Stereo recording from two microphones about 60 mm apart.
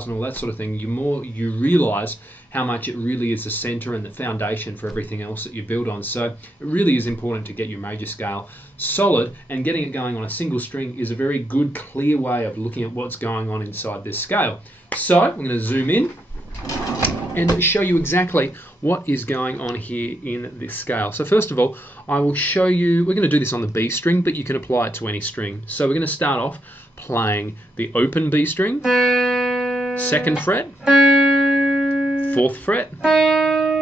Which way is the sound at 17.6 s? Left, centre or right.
Left.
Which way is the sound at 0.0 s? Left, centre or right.
Left.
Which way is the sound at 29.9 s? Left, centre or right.
Left.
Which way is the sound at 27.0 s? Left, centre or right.
Left.